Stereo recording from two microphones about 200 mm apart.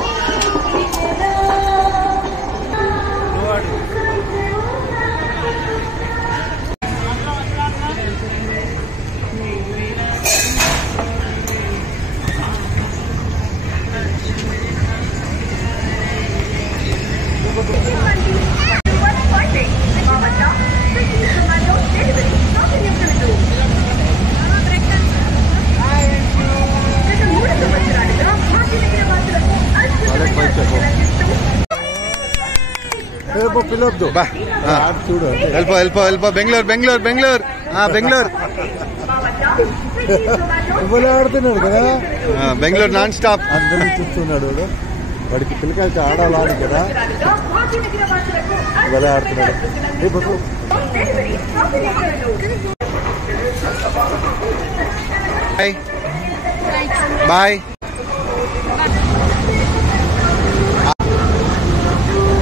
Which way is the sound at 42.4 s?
5° right (ahead or behind).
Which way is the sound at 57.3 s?
5° right (ahead or behind).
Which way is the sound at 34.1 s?
10° right (ahead or behind).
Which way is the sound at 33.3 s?
20° left (ahead or behind).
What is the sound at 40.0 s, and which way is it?
A man's voice, 30° left (ahead or behind).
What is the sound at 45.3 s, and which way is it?
Speech, 30° left (ahead or behind).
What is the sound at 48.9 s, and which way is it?
Speech, 25° left (ahead or behind).